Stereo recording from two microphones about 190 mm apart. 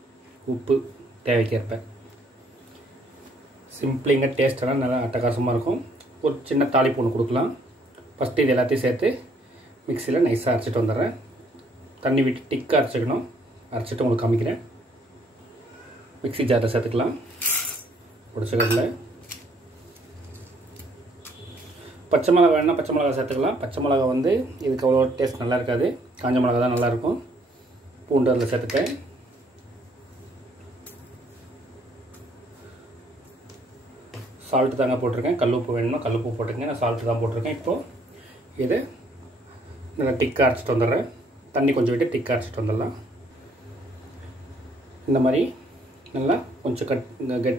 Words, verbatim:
உப்பு தேவைக்கேற்ப. சிம்பிளிங்க டேஸ்டெல்லாம் நல்லா அட்டகாசமாக இருக்கும். ஒரு சின்ன தாளிப்பு ஒன்று கொடுக்கலாம். ஃபஸ்ட்டு இது எல்லாத்தையும் சேர்த்து மிக்சியில் நைஸாக அரைச்சிட்டு வந்துடுறேன். தண்ணி விட்டு டிக்காக அரைச்சிக்கணும். அரைச்சிட்டு உங்களுக்கு காமிக்கிறேன். மிக்சி ஜாரில் சேர்த்துக்கலாம். பிடிச்சக்கடலை, பச்சை மிளகா வேணால் பச்சை மிளகா சேர்த்துக்கலாம். பச்சை மிளகா வந்து இதுக்கு அவ்வளோ டேஸ்ட் நல்லா இருக்காது. காஞ்ச மிளகா தான் நல்லாயிருக்கும். பூண்டு அதில் சேர்த்துட்டேன். சால்ட்டு தாங்க போட்டிருக்கேன். கல் உப்பு வேணும்னா கல் உப்பு போட்டுருக்கேன். நான் சால்ட்டு தான் போட்டிருக்கேன். இப்போது இது நல்லா டிக்காக அரைச்சிட்டு வந்துடுறேன். தண்ணி கொஞ்சம் விட்டு டிக்காக அரைச்சிட்டு வந்துடலாம். இந்த மாதிரி நல்லா கொஞ்சம் கட் கெட்டியாக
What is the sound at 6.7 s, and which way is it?
Speech, 30° right (ahead or behind).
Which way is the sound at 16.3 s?
30° right (ahead or behind).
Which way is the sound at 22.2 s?
35° right (ahead or behind).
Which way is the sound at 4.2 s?
35° right (ahead or behind).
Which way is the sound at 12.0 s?
30° right (ahead or behind).